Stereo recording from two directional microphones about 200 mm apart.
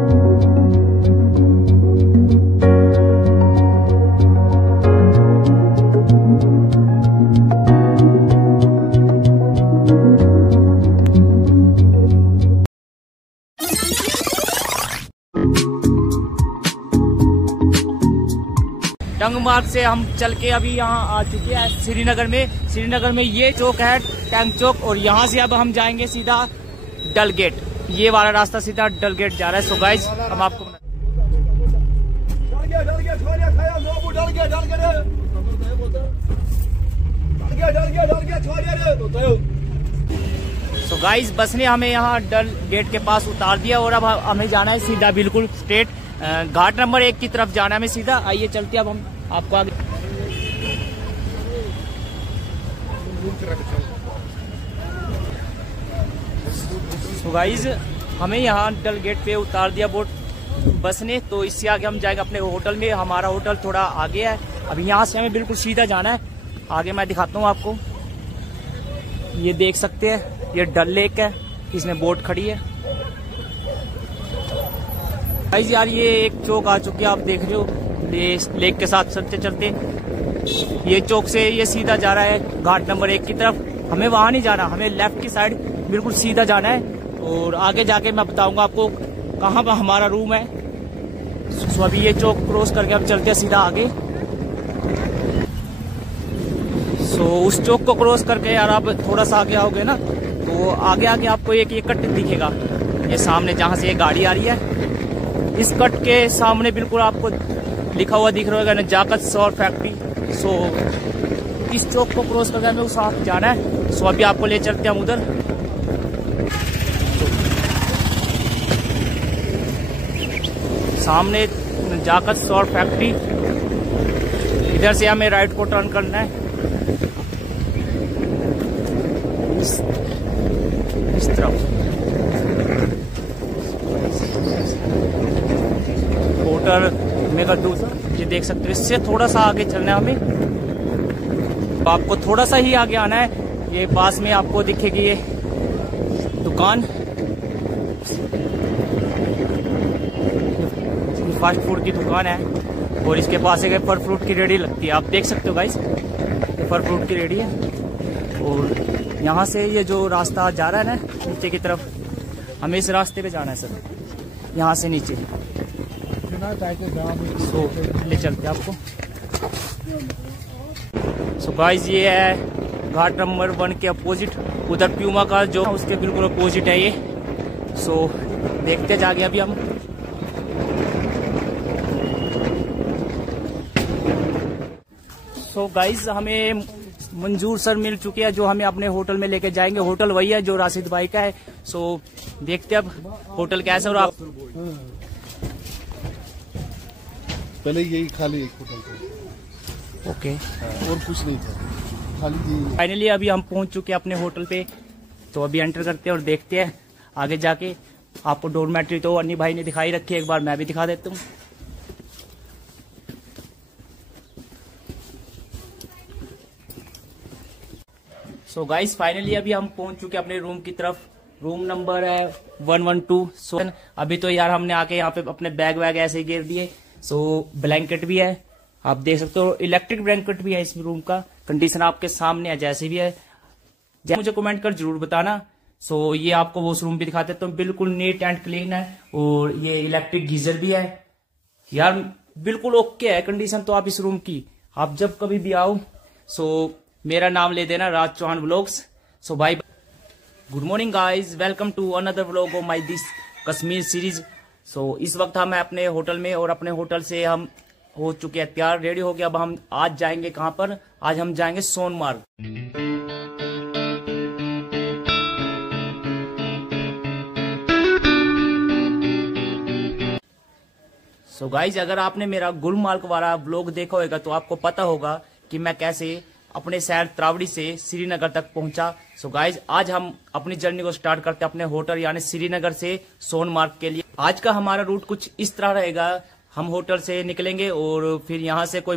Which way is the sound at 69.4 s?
30° right (ahead or behind).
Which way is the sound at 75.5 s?
15° right (ahead or behind).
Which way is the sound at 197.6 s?
35° left (ahead or behind).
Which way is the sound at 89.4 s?
30° right (ahead or behind).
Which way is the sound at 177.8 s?
10° right (ahead or behind).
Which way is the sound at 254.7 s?
10° left (ahead or behind).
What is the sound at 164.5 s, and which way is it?
A man's voice, 15° right (ahead or behind).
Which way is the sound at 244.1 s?
5° right (ahead or behind).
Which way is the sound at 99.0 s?
20° right (ahead or behind).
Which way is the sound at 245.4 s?
10° left (ahead or behind).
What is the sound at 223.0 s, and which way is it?
Speech, 10° right (ahead or behind).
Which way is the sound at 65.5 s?
60° right (ahead or behind).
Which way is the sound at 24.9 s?
30° right (ahead or behind).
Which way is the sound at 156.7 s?
10° right (ahead or behind).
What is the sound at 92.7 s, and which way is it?
Speech, 25° right (ahead or behind).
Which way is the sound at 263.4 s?
Centre (ahead or behind).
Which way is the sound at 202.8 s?
Centre (ahead or behind).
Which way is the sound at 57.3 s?
Centre (ahead or behind).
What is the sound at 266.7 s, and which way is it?
Music, centre (ahead or behind).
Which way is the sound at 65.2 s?
35° right (ahead or behind).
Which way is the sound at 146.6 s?
25° right (ahead or behind).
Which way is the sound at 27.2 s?
Centre (ahead or behind).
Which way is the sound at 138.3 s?
Centre (ahead or behind).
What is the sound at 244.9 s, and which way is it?
A man's voice, 20° left (ahead or behind).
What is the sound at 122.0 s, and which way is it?
Speech, 5° left (ahead or behind).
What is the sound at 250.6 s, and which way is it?
Speech, centre (ahead or behind).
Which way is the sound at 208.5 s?
10° right (ahead or behind).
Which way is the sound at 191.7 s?
Centre (ahead or behind).